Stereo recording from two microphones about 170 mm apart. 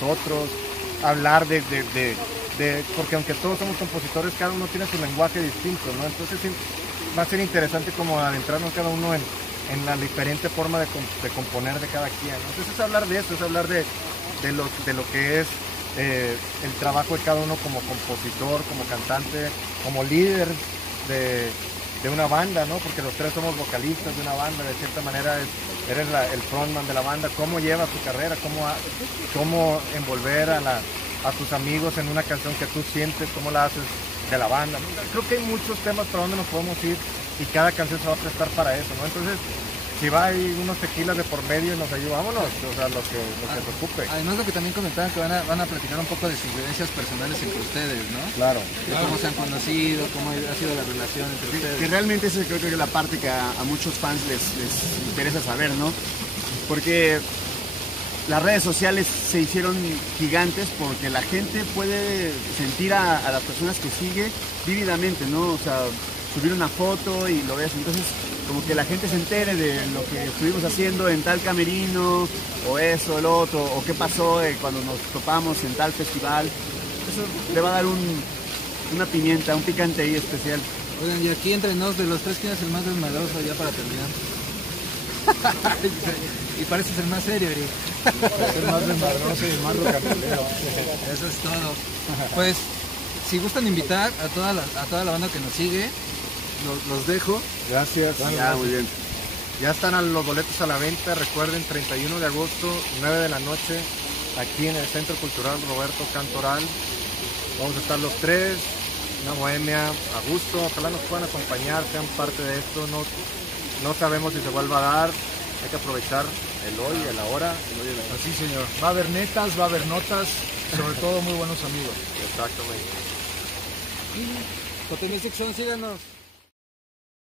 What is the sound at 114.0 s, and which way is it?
Speech, 5° left (ahead or behind).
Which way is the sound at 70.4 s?
5° left (ahead or behind).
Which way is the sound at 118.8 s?
15° right (ahead or behind).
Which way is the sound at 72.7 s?
5° left (ahead or behind).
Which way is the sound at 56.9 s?
5° left (ahead or behind).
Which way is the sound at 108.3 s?
15° left (ahead or behind).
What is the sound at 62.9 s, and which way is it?
Speech, 5° left (ahead or behind).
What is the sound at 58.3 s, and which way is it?
Speech, centre (ahead or behind).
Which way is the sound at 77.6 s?
10° left (ahead or behind).